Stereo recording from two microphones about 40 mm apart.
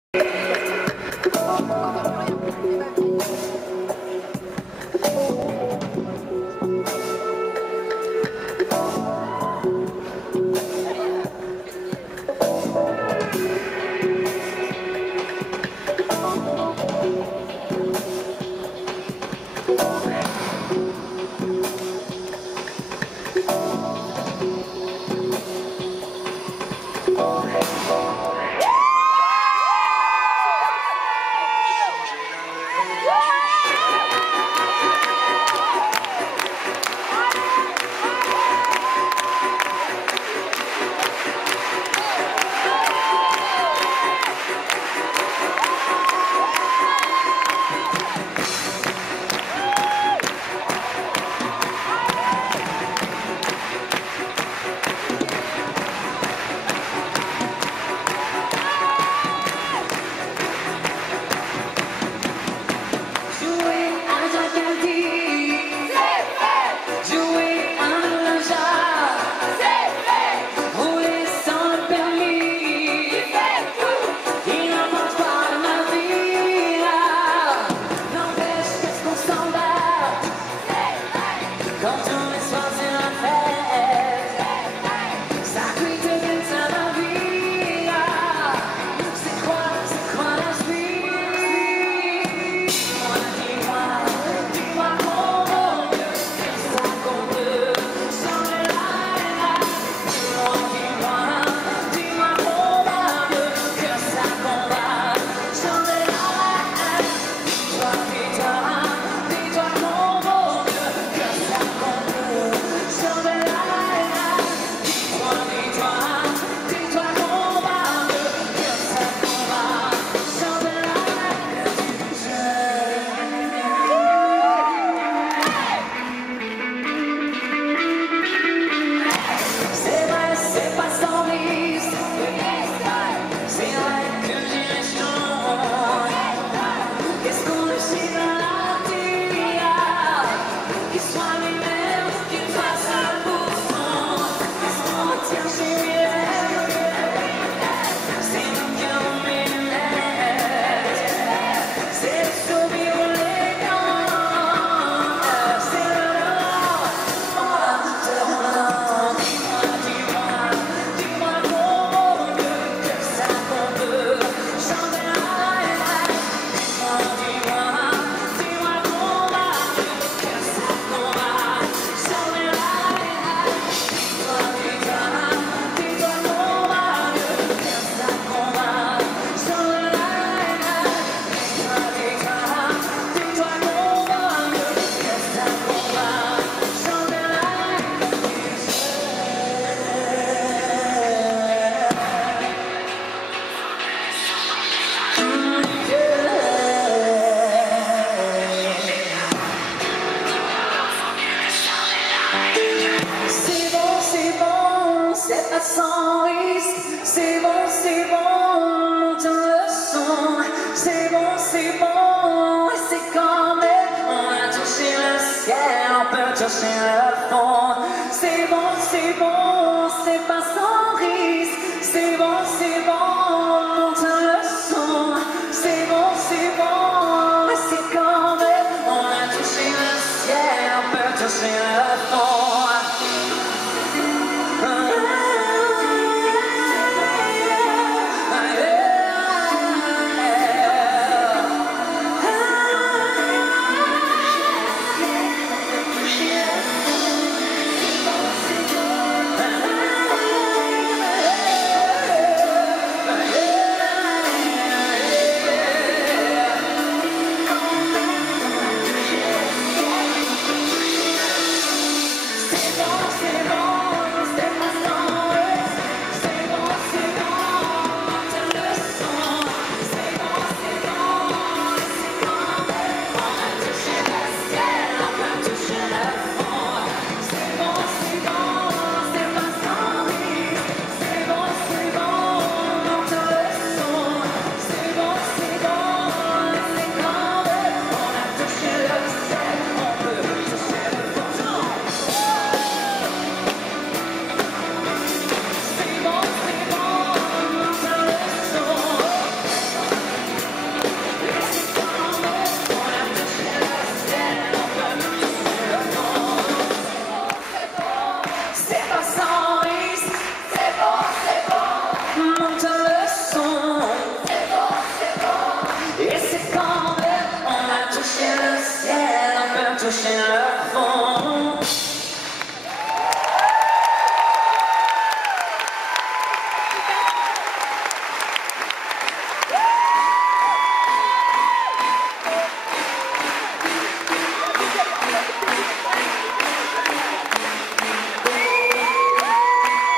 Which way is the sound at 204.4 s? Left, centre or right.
Centre.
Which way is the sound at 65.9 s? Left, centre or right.
Centre.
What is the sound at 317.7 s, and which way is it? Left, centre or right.
Music, centre.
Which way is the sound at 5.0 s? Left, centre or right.
Centre.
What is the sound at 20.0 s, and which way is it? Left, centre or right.
Music, centre.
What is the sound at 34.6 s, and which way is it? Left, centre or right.
Crowd, right.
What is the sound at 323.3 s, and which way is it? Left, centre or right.
Applause, centre.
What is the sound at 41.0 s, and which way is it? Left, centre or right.
Crowd, centre.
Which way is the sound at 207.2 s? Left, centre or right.
Centre.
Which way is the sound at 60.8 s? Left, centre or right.
Centre.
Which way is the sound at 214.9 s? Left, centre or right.
Centre.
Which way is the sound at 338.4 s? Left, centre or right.
Centre.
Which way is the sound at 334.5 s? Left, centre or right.
Centre.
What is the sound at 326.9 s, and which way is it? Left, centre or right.
Applause, centre.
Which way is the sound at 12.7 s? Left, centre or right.
Centre.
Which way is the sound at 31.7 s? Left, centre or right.
Centre.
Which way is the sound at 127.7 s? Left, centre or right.
Centre.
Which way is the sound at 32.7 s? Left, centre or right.
Centre.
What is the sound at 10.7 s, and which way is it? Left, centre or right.
Music, centre.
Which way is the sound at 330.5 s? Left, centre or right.
Centre.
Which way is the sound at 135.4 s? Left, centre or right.
Right.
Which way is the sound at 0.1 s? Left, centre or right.
Centre.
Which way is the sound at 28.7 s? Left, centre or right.
Centre.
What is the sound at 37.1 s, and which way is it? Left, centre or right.
Music, centre.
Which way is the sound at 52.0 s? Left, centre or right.
Right.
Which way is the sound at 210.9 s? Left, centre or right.
Centre.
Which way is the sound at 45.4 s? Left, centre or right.
Centre.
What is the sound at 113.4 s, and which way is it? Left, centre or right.
Music, centre.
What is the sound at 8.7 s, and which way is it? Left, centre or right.
Music, centre.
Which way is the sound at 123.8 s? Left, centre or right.
Centre.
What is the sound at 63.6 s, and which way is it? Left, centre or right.
Music, centre.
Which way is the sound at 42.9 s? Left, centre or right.
Centre.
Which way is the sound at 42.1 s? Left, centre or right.
Centre.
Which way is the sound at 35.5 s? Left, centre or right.
Centre.